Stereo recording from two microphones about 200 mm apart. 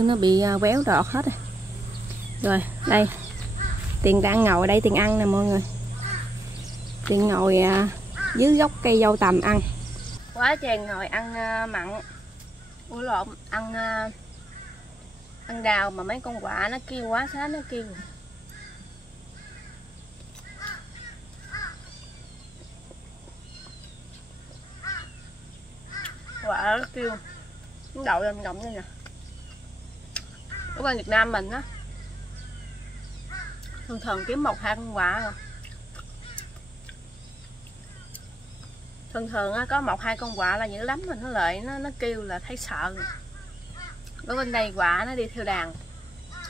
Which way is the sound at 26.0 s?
5° left (ahead or behind).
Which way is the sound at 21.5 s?
15° left (ahead or behind).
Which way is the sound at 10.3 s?
5° left (ahead or behind).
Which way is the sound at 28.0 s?
Centre (ahead or behind).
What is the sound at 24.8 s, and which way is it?
Crow, 15° left (ahead or behind).